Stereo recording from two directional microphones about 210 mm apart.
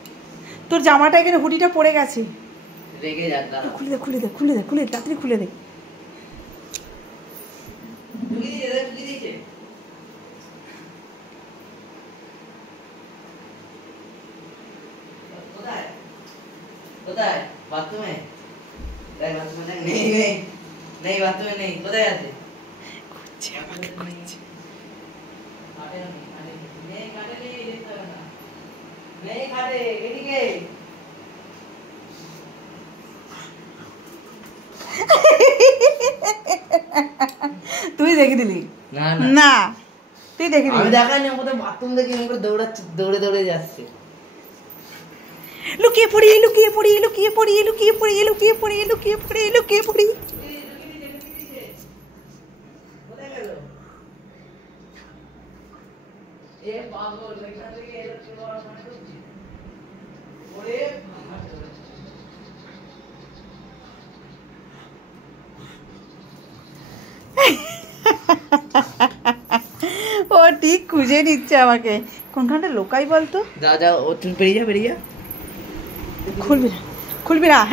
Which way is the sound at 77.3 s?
5° right (ahead or behind).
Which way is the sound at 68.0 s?
35° right (ahead or behind).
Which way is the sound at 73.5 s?
50° left (ahead or behind).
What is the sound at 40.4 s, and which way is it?
A woman's voice, 10° right (ahead or behind).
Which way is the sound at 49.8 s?
15° left (ahead or behind).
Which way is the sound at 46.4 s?
10° left (ahead or behind).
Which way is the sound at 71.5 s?
10° right (ahead or behind).